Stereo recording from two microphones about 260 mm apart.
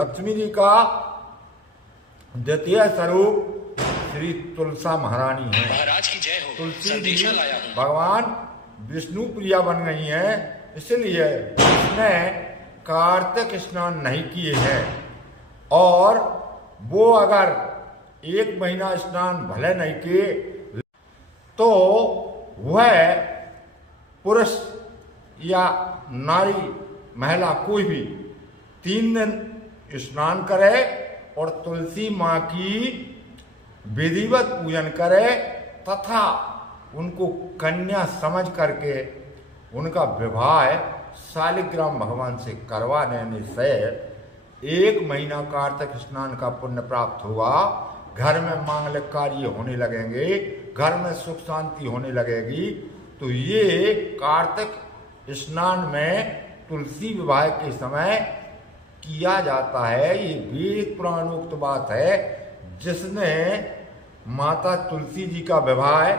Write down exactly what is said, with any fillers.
लक्ष्मी जी का द्वितीय स्वरूप श्री तुलसा महारानी है। महाराज की जय हो। तुलसी जी भगवान विष्णु प्रिया बन गई है, इसलिए उसने कार्तिक स्नान नहीं किए हैं और वो अगर एक महीना स्नान भले नहीं किए तो वह पुरुष या नारी महिला कोई भी तीन दिन स्नान करे और तुलसी माँ की विधिवत पूजन करे तथा उनको कन्या समझ करके उनका विवाह शालिग्राम भगवान से करवा देने से एक महीना कार्तिक स्नान का पुण्य प्राप्त हुआ। घर में मांगलिक कार्य होने लगेंगे, घर में सुख शांति होने लगेगी। तो ये कार्तिक स्नान में तुलसी विवाह के समय किया जाता है। ये वेद पुराणोक्त बात है, जिसने माता तुलसी जी का विवाह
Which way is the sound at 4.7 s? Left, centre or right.
Centre.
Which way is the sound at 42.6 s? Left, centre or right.
Centre.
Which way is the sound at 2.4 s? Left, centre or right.
Centre.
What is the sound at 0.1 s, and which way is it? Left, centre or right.
A man's voice, centre.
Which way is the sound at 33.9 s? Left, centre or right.
Centre.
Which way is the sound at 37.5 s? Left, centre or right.
Centre.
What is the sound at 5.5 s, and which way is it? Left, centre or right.
A man's voice, left.